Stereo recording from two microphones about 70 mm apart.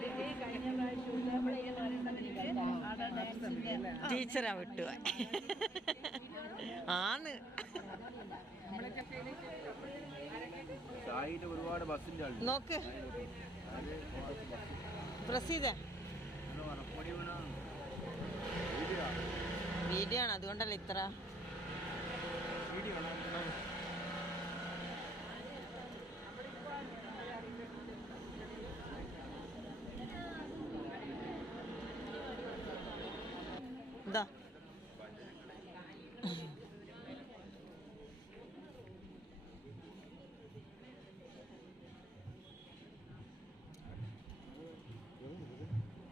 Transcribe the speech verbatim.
teacher വിട്ടു ആന്ന് ഒരുപാട് ബസ്സിന്റെ നോക്ക് പ്രസീദ വീഡിയോ ആണ് അതുകൊണ്ടല്ലേ ഇത്ര എന്താ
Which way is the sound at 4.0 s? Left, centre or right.
Centre.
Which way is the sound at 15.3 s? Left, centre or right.
Left.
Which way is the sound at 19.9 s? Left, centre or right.
Left.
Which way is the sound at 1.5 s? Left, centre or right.
Left.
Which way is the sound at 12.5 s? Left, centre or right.
Left.